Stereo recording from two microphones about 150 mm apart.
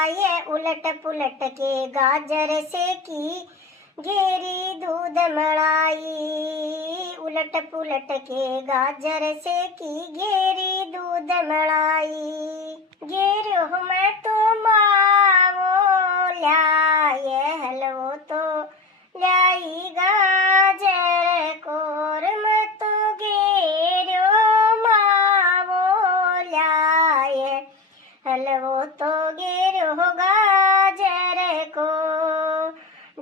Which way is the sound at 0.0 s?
20° right (ahead or behind).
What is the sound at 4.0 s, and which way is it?
Child singing, 20° right (ahead or behind).